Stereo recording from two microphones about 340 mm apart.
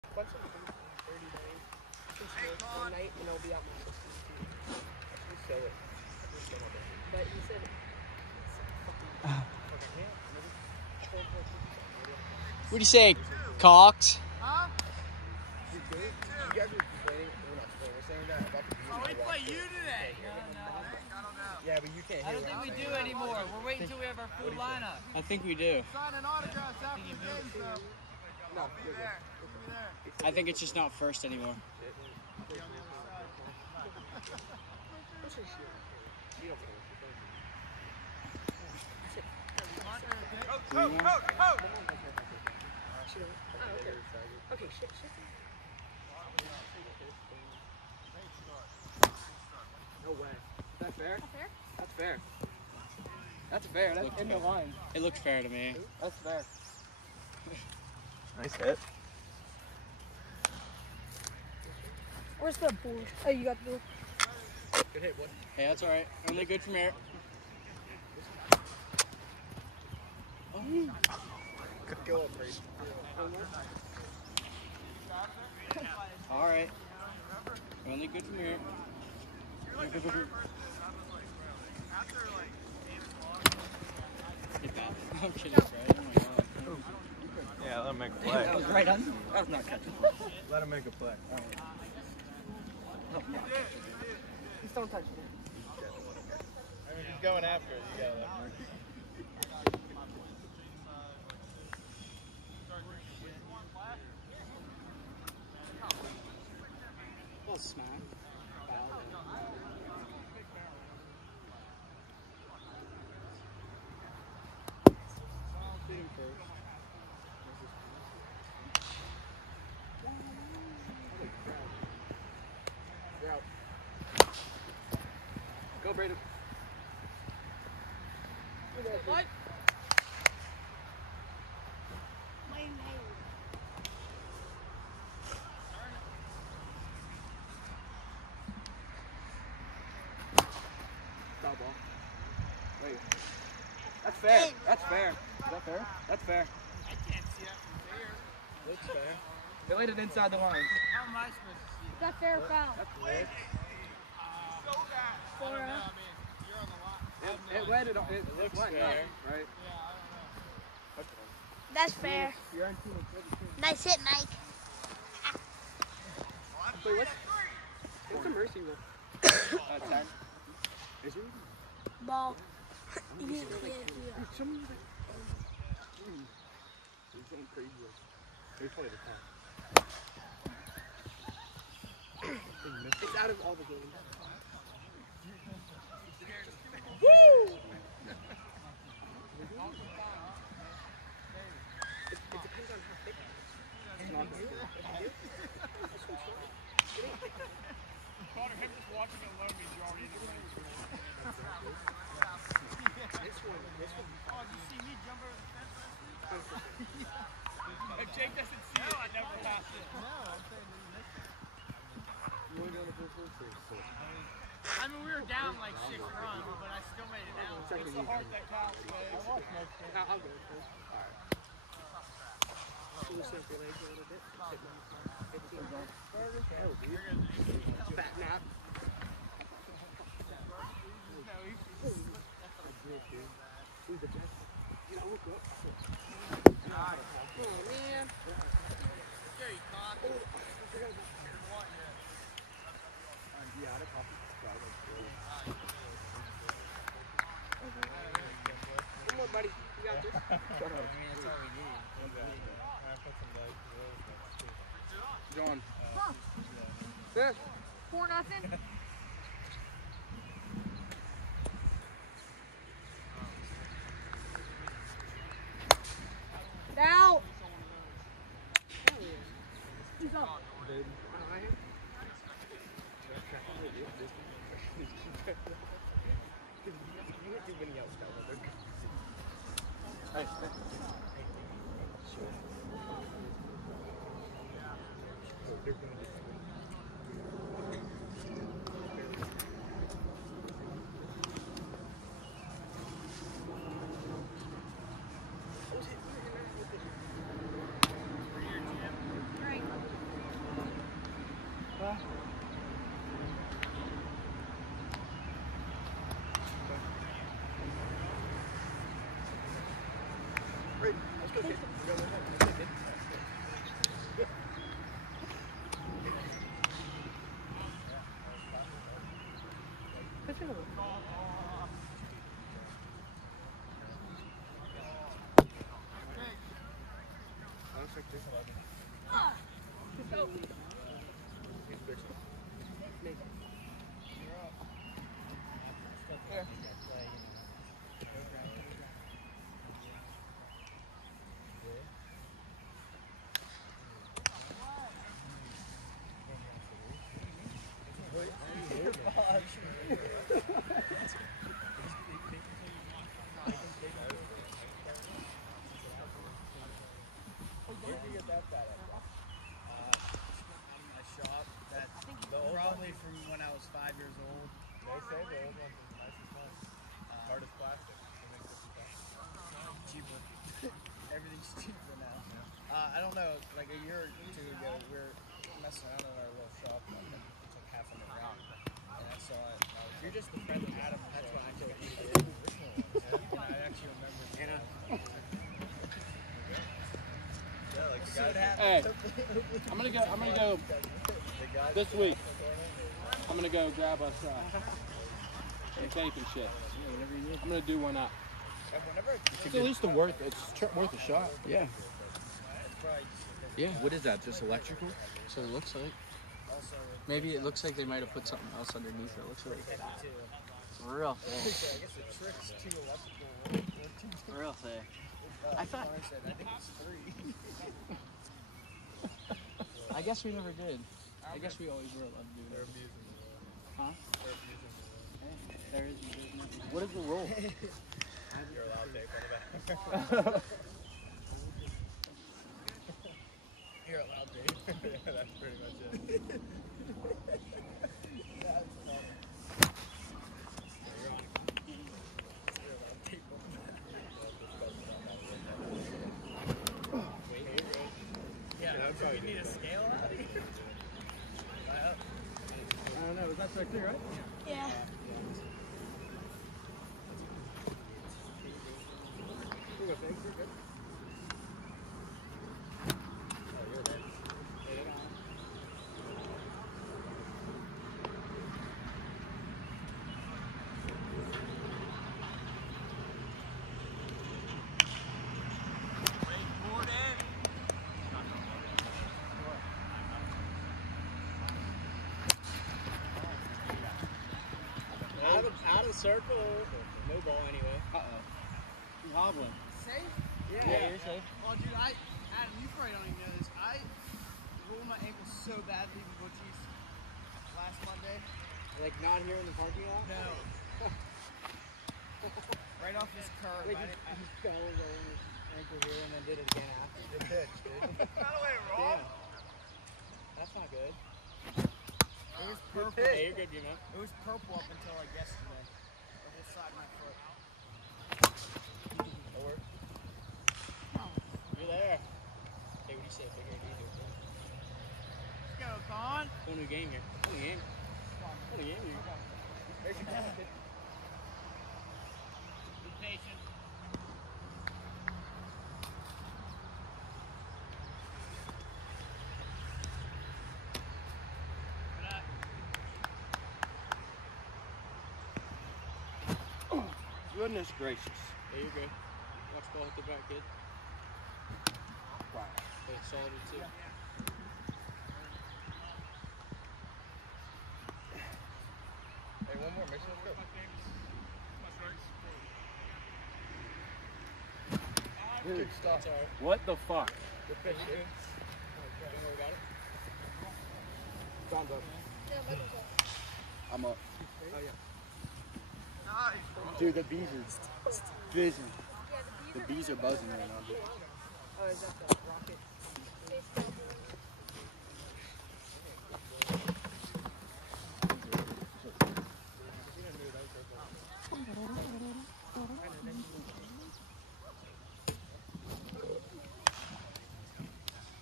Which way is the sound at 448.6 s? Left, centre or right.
Left.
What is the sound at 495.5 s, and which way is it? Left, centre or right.
Speech, left.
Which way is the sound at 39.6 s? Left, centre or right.
Right.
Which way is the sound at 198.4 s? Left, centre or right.
Right.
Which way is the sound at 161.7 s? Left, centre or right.
Centre.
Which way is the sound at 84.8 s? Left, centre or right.
Left.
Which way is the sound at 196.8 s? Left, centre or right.
Right.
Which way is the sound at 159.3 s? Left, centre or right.
Right.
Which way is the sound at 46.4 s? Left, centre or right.
Centre.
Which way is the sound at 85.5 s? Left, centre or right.
Right.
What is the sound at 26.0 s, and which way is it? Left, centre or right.
Speech, centre.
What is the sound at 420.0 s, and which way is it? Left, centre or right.
Speech, centre.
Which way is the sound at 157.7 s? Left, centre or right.
Right.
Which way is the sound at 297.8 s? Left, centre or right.
Centre.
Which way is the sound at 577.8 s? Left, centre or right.
Centre.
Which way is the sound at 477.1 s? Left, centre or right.
Left.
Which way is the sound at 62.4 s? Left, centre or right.
Centre.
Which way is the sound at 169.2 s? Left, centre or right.
Centre.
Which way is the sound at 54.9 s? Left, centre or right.
Left.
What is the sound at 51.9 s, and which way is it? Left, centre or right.
Speech, right.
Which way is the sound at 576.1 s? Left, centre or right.
Centre.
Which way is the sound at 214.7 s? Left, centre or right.
Centre.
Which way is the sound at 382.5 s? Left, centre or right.
Left.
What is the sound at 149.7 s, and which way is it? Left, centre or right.
Speech, right.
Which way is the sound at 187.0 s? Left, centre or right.
Left.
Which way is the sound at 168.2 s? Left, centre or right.
Right.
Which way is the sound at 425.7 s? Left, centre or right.
Left.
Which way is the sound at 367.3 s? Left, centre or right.
Left.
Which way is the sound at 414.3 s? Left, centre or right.
Centre.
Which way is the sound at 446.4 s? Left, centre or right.
Centre.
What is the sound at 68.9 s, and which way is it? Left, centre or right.
Whip, centre.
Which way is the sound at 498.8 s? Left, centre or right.
Left.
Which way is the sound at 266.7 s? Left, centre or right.
Right.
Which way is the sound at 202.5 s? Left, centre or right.
Centre.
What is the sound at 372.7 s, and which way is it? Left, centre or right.
Speech, left.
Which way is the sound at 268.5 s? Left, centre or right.
Right.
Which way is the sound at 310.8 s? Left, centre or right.
Right.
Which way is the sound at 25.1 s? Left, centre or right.
Left.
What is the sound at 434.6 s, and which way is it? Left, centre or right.
Speech, left.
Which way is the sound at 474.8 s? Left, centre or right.
Right.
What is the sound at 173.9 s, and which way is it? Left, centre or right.
Speech, centre.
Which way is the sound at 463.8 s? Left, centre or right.
Centre.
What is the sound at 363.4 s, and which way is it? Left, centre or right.
Speech, left.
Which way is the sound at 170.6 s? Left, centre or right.
Centre.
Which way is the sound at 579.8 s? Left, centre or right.
Centre.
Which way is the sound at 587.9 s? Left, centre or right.
Centre.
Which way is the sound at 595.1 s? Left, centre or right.
Left.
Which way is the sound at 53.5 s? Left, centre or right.
Right.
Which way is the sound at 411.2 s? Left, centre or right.
Right.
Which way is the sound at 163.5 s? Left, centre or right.
Centre.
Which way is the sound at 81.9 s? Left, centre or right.
Right.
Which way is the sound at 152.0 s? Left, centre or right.
Right.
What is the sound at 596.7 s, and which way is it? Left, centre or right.
Whip, right.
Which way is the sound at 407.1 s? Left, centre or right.
Centre.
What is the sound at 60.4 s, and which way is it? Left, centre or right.
Chop, right.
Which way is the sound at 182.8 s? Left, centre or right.
Right.